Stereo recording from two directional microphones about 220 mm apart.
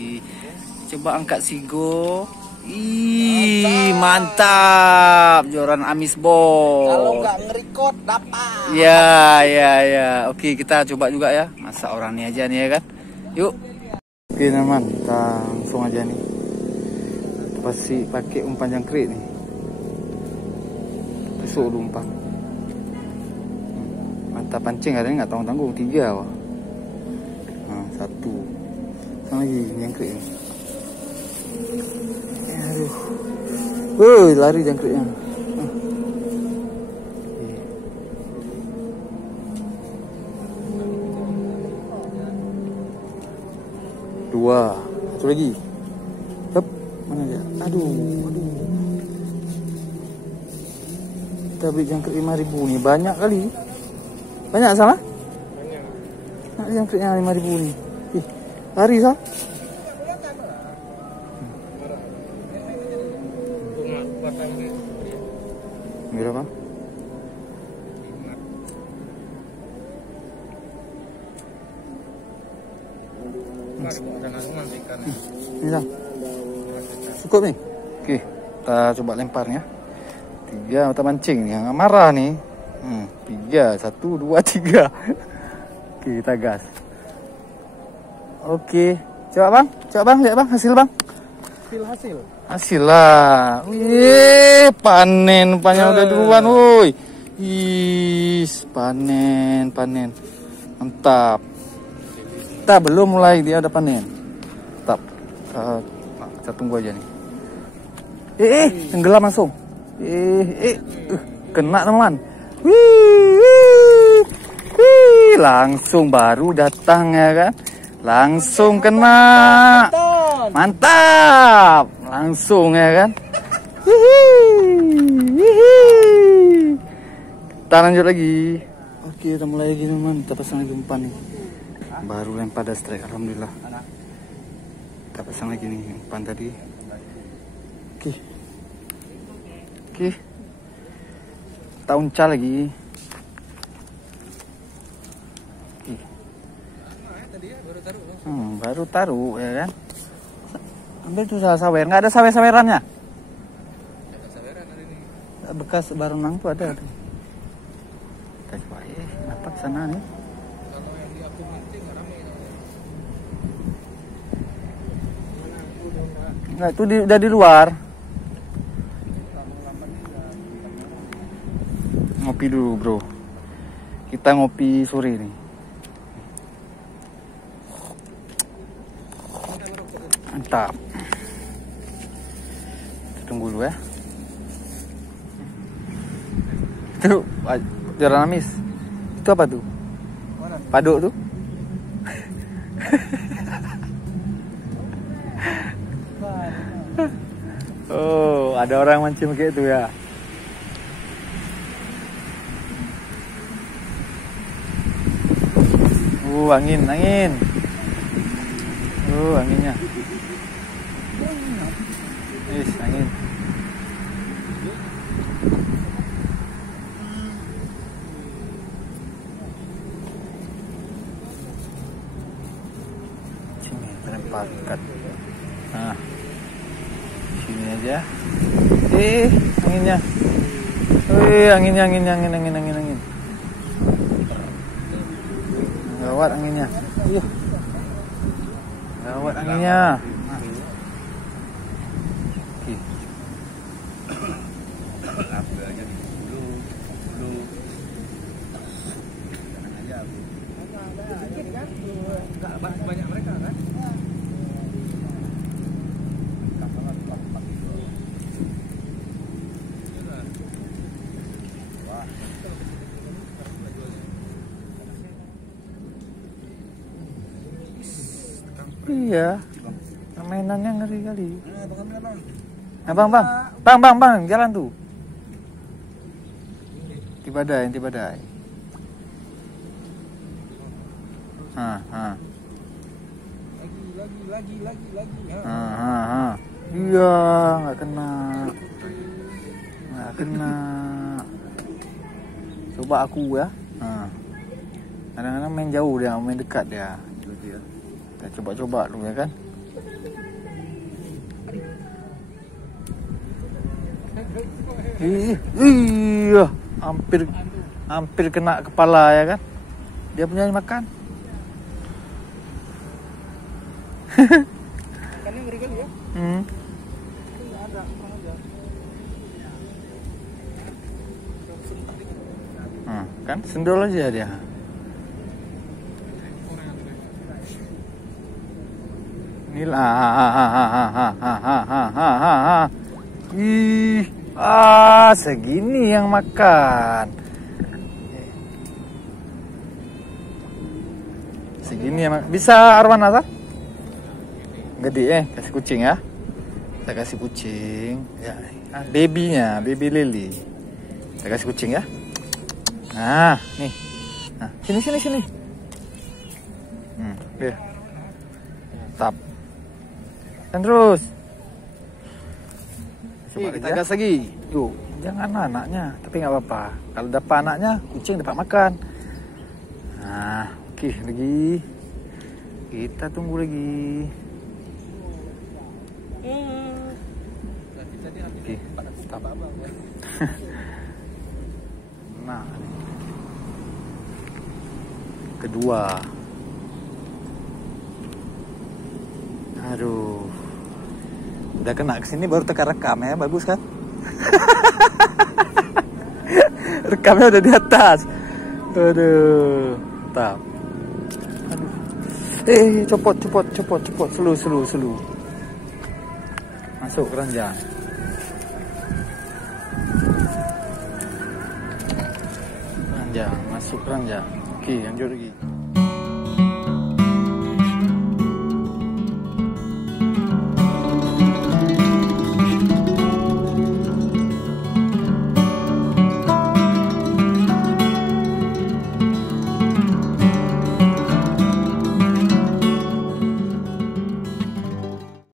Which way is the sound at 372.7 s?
10° left (ahead or behind).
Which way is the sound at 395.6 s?
10° left (ahead or behind).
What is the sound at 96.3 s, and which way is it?
Speech, centre (ahead or behind).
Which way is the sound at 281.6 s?
Centre (ahead or behind).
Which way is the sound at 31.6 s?
10° left (ahead or behind).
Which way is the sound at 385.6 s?
15° left (ahead or behind).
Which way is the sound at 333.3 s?
5° left (ahead or behind).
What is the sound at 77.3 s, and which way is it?
A man's voice, 15° left (ahead or behind).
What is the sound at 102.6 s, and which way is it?
Speech, 10° left (ahead or behind).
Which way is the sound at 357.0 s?
Centre (ahead or behind).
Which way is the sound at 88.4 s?
10° left (ahead or behind).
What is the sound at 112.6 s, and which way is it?
Dog, 15° left (ahead or behind).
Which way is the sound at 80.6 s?
5° left (ahead or behind).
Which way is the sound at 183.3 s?
Centre (ahead or behind).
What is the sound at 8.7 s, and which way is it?
Speech, 5° right (ahead or behind).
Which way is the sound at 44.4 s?
10° left (ahead or behind).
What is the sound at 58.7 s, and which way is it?
Speech, 10° left (ahead or behind).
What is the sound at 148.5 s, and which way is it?
Speech, 10° left (ahead or behind).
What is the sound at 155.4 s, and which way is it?
Speech, 25° left (ahead or behind).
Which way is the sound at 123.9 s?
15° left (ahead or behind).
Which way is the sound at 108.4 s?
10° left (ahead or behind).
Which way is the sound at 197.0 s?
Centre (ahead or behind).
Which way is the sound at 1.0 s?
Centre (ahead or behind).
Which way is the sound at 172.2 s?
Centre (ahead or behind).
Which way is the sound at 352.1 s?
15° left (ahead or behind).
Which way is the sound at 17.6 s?
10° left (ahead or behind).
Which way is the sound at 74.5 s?
50° left (ahead or behind).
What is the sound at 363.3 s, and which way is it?
Speech, 5° left (ahead or behind).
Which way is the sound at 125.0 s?
35° left (ahead or behind).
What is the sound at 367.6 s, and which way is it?
Speech, 25° left (ahead or behind).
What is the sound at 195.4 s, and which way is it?
Vehicle, centre (ahead or behind).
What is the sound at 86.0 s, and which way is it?
Speech, 10° left (ahead or behind).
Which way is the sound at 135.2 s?
5° left (ahead or behind).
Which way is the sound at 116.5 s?
5° left (ahead or behind).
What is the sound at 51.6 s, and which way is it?
Speech, 15° left (ahead or behind).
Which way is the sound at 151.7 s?
5° right (ahead or behind).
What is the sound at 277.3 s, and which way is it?
Speech, centre (ahead or behind).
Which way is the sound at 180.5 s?
5° left (ahead or behind).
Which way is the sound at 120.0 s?
5° right (ahead or behind).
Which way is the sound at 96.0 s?
20° right (ahead or behind).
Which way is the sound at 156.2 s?
10° left (ahead or behind).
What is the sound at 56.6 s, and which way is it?
Speech, 15° left (ahead or behind).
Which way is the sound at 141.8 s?
10° left (ahead or behind).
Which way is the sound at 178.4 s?
10° left (ahead or behind).